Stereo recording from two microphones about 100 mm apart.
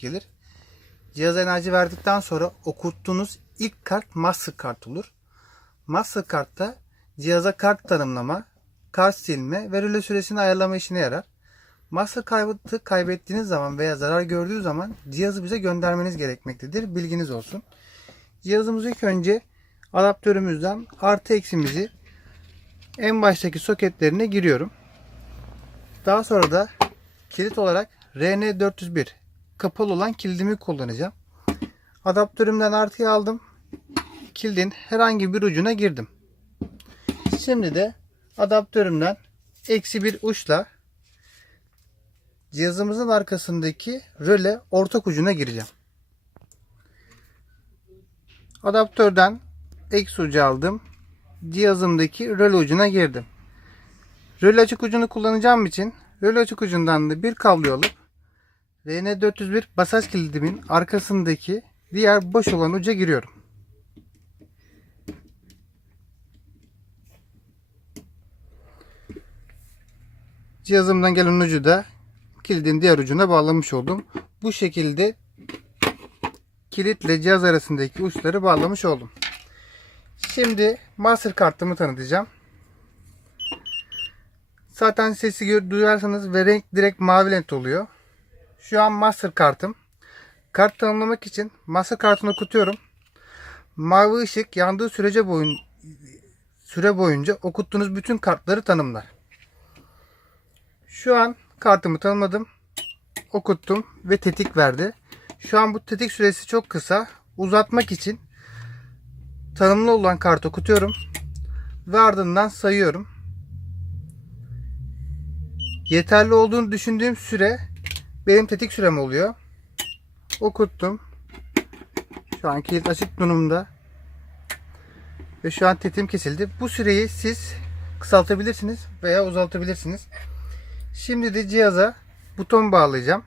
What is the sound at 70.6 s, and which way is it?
Speech, 50° left (ahead or behind).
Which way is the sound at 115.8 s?
5° right (ahead or behind).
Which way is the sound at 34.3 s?
5° left (ahead or behind).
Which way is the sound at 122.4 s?
25° left (ahead or behind).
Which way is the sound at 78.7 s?
40° left (ahead or behind).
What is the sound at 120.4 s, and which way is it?
Speech, 35° left (ahead or behind).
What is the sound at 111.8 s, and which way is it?
Speech, centre (ahead or behind).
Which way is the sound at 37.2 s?
40° left (ahead or behind).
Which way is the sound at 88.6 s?
30° left (ahead or behind).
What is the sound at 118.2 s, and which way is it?
Speech, 35° left (ahead or behind).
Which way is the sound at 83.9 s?
5° left (ahead or behind).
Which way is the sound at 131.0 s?
45° left (ahead or behind).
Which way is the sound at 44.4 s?
45° left (ahead or behind).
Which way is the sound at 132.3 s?
20° left (ahead or behind).